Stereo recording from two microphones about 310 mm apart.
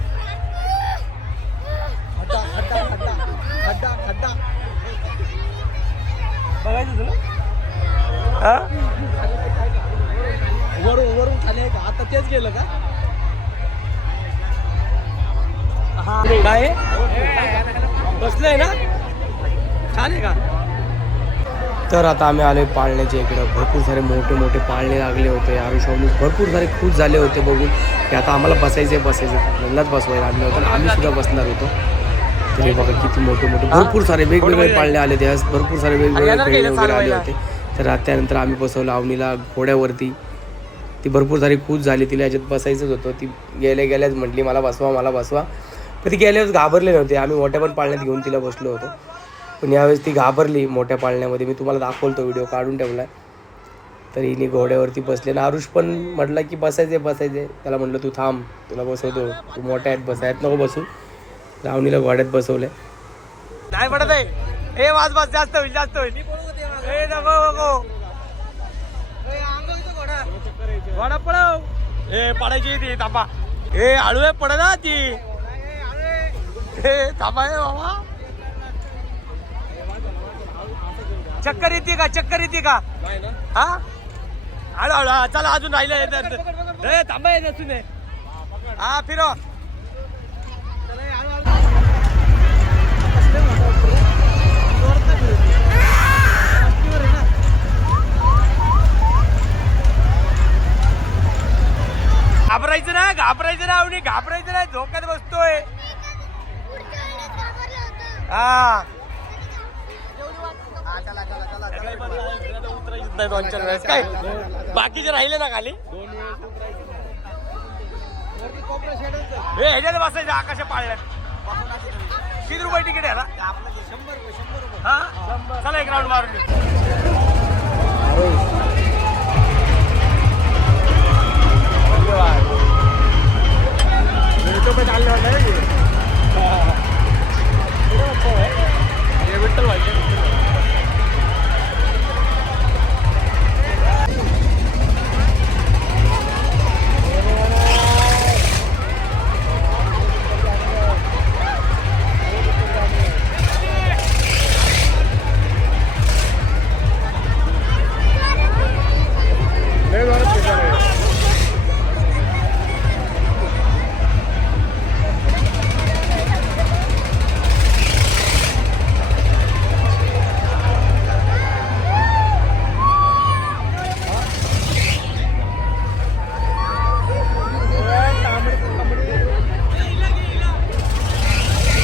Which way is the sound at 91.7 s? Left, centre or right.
Centre.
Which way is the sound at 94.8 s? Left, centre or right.
Centre.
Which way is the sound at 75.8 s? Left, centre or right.
Right.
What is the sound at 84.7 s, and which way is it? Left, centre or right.
A man's voice, centre.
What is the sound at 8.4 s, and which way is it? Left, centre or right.
Speech, centre.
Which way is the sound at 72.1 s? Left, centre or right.
Right.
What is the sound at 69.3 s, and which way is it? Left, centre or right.
Vehicle, right.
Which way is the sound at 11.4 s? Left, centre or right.
Left.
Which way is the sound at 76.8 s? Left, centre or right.
Centre.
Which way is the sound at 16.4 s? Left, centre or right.
Centre.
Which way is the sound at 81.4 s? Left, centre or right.
Centre.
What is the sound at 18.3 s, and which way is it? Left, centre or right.
Music, centre.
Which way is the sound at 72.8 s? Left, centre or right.
Centre.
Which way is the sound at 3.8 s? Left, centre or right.
Left.